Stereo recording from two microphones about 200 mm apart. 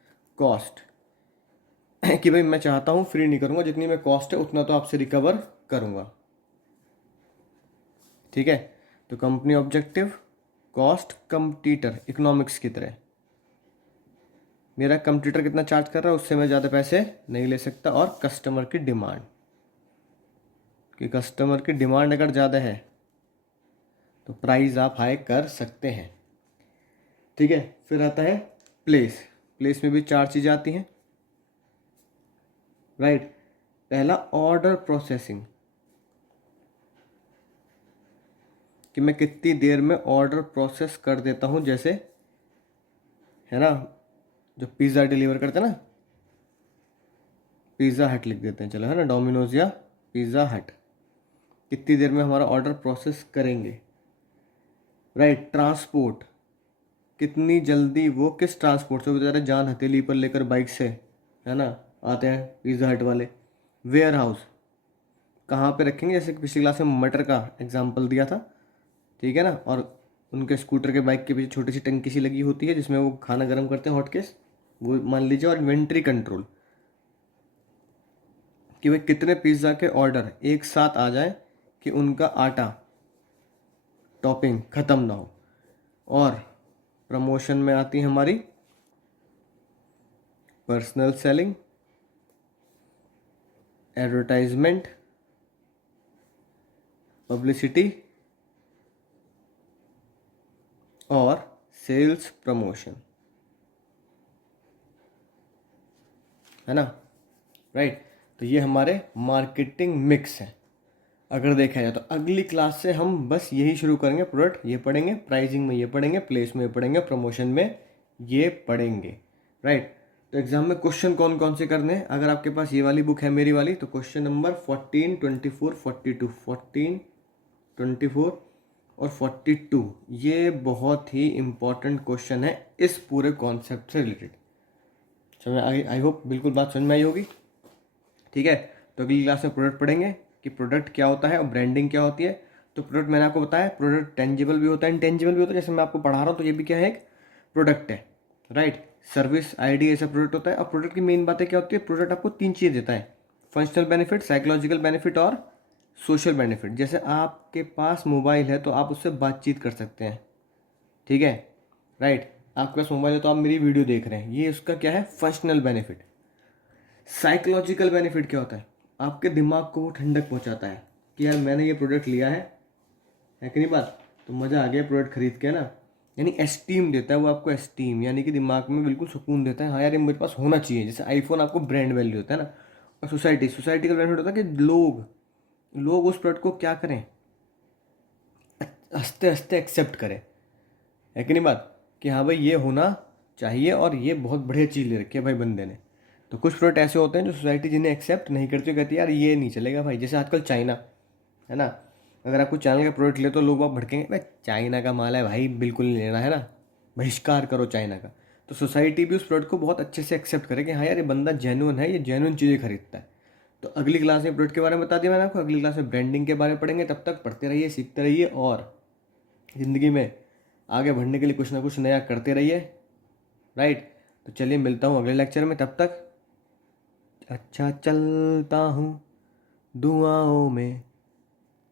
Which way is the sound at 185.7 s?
55° left (ahead or behind).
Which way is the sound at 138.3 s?
55° left (ahead or behind).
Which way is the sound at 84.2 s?
55° left (ahead or behind).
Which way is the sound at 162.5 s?
40° left (ahead or behind).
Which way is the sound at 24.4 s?
55° left (ahead or behind).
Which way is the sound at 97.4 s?
55° left (ahead or behind).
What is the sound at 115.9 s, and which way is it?
Speech, 45° left (ahead or behind).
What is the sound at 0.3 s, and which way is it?
Speech, 55° left (ahead or behind).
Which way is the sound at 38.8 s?
55° left (ahead or behind).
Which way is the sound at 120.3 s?
55° left (ahead or behind).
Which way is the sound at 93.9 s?
50° left (ahead or behind).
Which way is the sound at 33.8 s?
55° left (ahead or behind).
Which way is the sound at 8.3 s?
50° left (ahead or behind).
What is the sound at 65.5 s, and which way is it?
Speech, 55° left (ahead or behind).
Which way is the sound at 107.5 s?
45° left (ahead or behind).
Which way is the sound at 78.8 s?
55° left (ahead or behind).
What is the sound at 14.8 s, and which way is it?
Speech, 50° left (ahead or behind).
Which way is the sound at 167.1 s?
55° left (ahead or behind).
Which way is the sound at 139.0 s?
50° left (ahead or behind).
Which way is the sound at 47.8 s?
50° left (ahead or behind).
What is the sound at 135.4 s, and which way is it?
Speech, 40° left (ahead or behind).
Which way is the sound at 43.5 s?
55° left (ahead or behind).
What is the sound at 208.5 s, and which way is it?
Speech, 50° left (ahead or behind).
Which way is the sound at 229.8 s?
55° left (ahead or behind).